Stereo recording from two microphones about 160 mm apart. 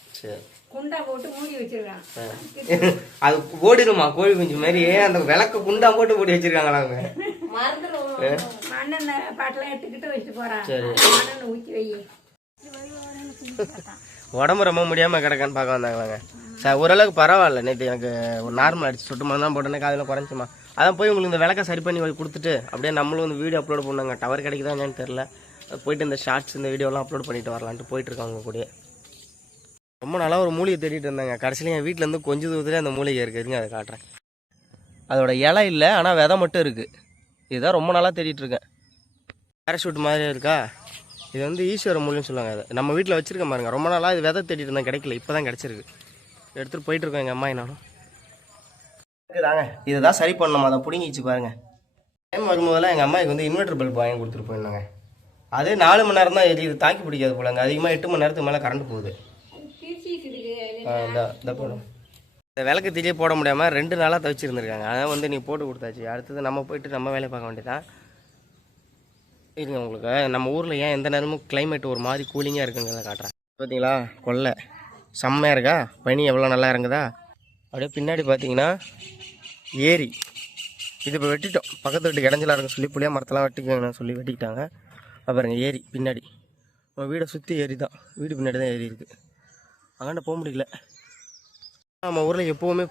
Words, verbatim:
குண்டா போட்டு மூடி வச்சிருக்காங்க. அது ஓடிடுமா கோழி குஞ்சு மாதிரி? அந்த விளக்க குண்டா போட்டு மூடி வச்சிருக்காங்களா அவங்க? மண்ணெண்ண பாட்டெல்லாம் எடுத்துக்கிட்டு வச்சுட்டு போறாங்க. மண்ணெண்ண ஊற்றி வை. உடம்பு ரொம்ப முடியாம கிடக்கான்னு பார்க்க வந்தாங்க சார். ஓரளவுக்கு பரவாயில்ல. நேற்று எனக்கு ஒரு நார்மல் அடிச்சு சொட்டு மருந்து தான் போட்டேன்னா காதில் குறைஞ்சுமா. அதான் போய் உங்களுக்கு இந்த விளக்க சரி பண்ணி கொடுத்துட்டு அப்படியே நம்மளும் வந்து வீடியோ அப்லோட் பண்ணாங்க. டவர் கிடைக்குதா என்னன்னு தெரியல. போயிட்டு இந்த ஷார்ட்ஸ் இந்த வீடியோலாம் அப்லோட் பண்ணிட்டு வரலான்ட்டு போயிட்டு இருக்காங்க கூட. ரொம்ப நல்லா ஒரு மூலிகை தேடிட்டு இருந்தாங்க. கடைசியில் என் வீட்டில் இருந்து கொஞ்சம் தூரத்துலேயே அந்த மூலிகை இருக்குதுங்க. அதை காட்டுறேன். அதோட இலை இல்லை, ஆனால் விதை மட்டும் இருக்குது. இதுதான் ரொம்ப நாளாக தேடிட்டு இருக்கேன். பேராஷூட் மாதிரி இருக்கா. இது வந்து ஈஸ்வர மூலின்னு சொல்லுவாங்க. அதை நம்ம வீட்டில் வச்சுருக்கேன் பாருங்க. ரொம்ப நாளாக இது விதை தேடிட்டு இருந்தேன், கிடைக்கல. இப்போ தான் கிடச்சிருக்கு. எடுத்துகிட்டு போயிட்டுருக்கோம் எங்கள் அம்மா நானும். தாங்க இதை தான் சரி பண்ணணும். அதை பிடிங்கிச்சு பாருங்கள். டைம் வரும்போதெல்லாம் எங்கள் அம்மாவுக்கு வந்து இன்வெர்டர் பல்ப் வாங்கி கொடுத்துட்டு போயிருந்தாங்க. அது நாலு மணி நேரம் தான் இது தாக்கி பிடிக்காது போலங்க. அதிகமாக எட்டு மணி நேரத்துக்கு மேலே கரண்ட் போகுது. இந்த போடும் இந்த விளக்கு தீலியே போட முடியாமல் ரெண்டு நாளாக தவிச்சிருந்துருக்காங்க. அதான் வந்து நீ போட்டு கொடுத்தாச்சு. அடுத்தது நம்ம போயிட்டு நம்ம வேலையை பார்க்க வேண்டியதான். இருங்க, உங்களுக்கு நம்ம ஊரில் ஏன் எந்த நேரமும் கிளைமேட் ஒரு மாதிரி கூலிங்காக இருக்குங்கிறத காட்டுறேன். பார்த்தீங்களா கொல்லை செம்மையாக இருக்கா? பனி எவ்வளோ நல்லா இறங்குதா? அப்படியே பின்னாடி பார்த்தீங்கன்னா ஏரி. இது இப்போ வெட்டிட்டோம். பக்கத்து வீட்டுக்கு இடைஞ்சலாக இருக்கும் சொல்லி புளியா மரத்தெல்லாம் வெட்டிக்கணும் சொல்லி வெட்டிக்கிட்டாங்க. அப்புறம் ஏரி பின்னாடி நம்ம வீடை சுற்றி ஏரி தான். வீடு பின்னாடி தான் ஏரி இருக்குது. அங்காண்ட போக முடியல. நம்ம ஊரில் எப்போவுமே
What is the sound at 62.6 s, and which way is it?
Speech, centre (ahead or behind).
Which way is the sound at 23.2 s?
10° left (ahead or behind).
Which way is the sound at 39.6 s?
Centre (ahead or behind).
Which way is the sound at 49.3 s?
5° right (ahead or behind).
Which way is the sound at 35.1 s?
Centre (ahead or behind).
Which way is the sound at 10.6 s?
10° left (ahead or behind).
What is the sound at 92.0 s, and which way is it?
Speech, centre (ahead or behind).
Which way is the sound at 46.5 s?
Centre (ahead or behind).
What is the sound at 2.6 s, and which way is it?
A man's voice, 5° left (ahead or behind).